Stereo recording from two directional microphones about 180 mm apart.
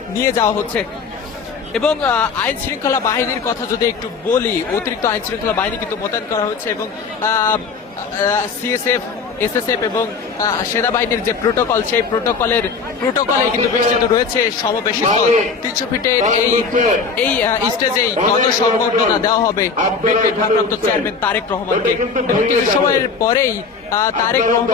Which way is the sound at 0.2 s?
15° left (ahead or behind).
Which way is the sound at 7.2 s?
15° left (ahead or behind).